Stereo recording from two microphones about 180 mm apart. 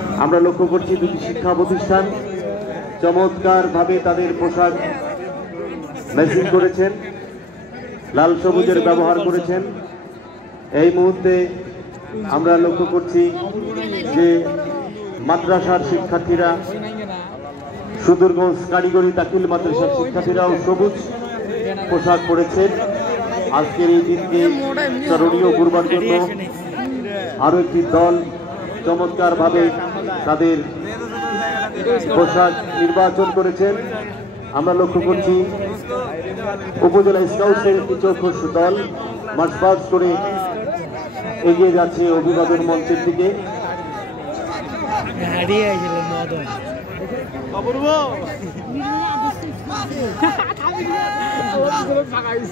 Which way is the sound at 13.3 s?
40° right (ahead or behind).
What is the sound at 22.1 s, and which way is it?
A man's voice, 30° left (ahead or behind).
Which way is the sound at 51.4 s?
10° right (ahead or behind).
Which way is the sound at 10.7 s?
25° left (ahead or behind).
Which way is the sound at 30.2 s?
25° left (ahead or behind).